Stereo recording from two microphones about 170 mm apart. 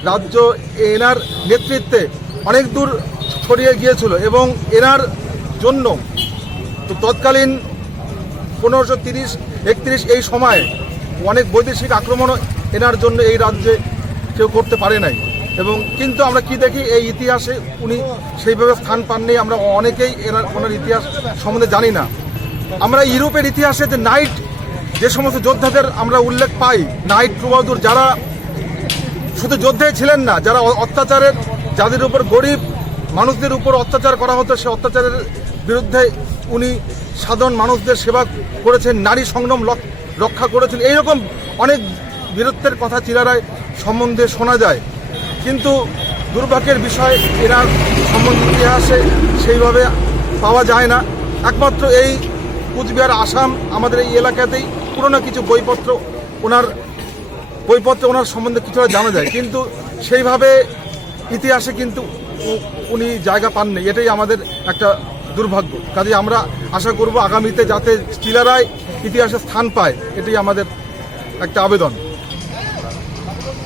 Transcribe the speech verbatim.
রাজ্য এনার নেতৃত্বে অনেক দূর ছড়িয়ে গিয়েছিল এবং এনার জন্য তৎকালীন পনেরোশো তিরিশ একত্রিশ এই সময়ে অনেক বৈদেশিক আক্রমণও এনার জন্য এই রাজ্যে কেউ করতে পারে নাই। এবং কিন্তু আমরা কি দেখি এই ইতিহাসে উনি সেইভাবে স্থান পাননি। আমরা অনেকেই এনার ওনার ইতিহাস সম্বন্ধে জানি না। আমরা ইউরোপের ইতিহাসে যে নাইট যে সমস্ত যোদ্ধাদের আমরা উল্লেখ পাই, নাইট ট্রুবাদুর, যারা শুধু যোদ্ধাই ছিলেন না, যারা অত্যাচারের যাদের উপর গরিব মানুষদের উপর অত্যাচার করা হতো সে অত্যাচারের বিরুদ্ধে উনি সাধারণ মানুষদের সেবা করেছেন, নারী সংগ্রাম রক্ষা করেছেন। এইরকম অনেক বীরত্বের কথা চিরারায় সম্বন্ধে শোনা যায়, কিন্তু দুর্ভাগ্যের বিষয় এনার সম্বন্ধে ইতিহাসে সেইভাবে পাওয়া যায় না। একমাত্র এই কুচবিহার আসাম আমাদের এই এলাকাতেই পুরনো কিছু বইপত্র ওনার বইপত্রে ওনার সম্বন্ধে কিছুটা জানা যায়, কিন্তু সেইভাবে ইতিহাসে কিন্তু উনি জায়গা পাননি। এটাই আমাদের একটা দুর্ভাগ্য। কাজে আমরা আশা করব আগামীতে যাতে চিলারায় ইতিহাসে স্থান পায়, এটাই আমাদের একটা আবেদন।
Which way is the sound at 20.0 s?
Centre (ahead or behind).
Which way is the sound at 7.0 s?
25° right (ahead or behind).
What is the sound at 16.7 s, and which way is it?
Speech, 25° right (ahead or behind).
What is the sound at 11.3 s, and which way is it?
Speech, 5° right (ahead or behind).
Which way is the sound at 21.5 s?
20° right (ahead or behind).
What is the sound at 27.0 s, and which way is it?
Speech, 10° right (ahead or behind).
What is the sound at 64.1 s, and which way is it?
A man's voice, 25° right (ahead or behind).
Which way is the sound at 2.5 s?
20° right (ahead or behind).